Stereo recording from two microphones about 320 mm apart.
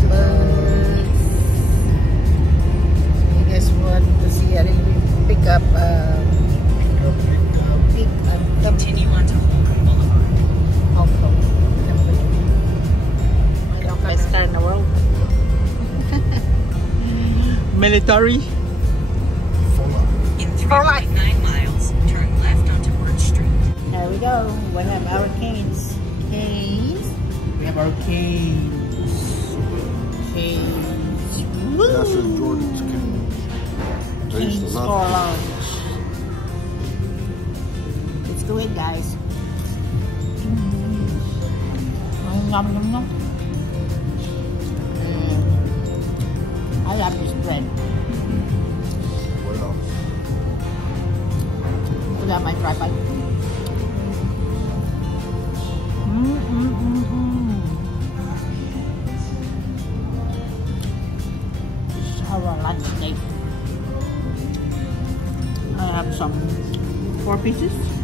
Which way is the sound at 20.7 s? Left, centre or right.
Centre.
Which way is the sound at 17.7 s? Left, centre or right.
Centre.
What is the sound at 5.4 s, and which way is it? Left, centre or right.
Music, centre.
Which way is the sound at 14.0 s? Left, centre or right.
Centre.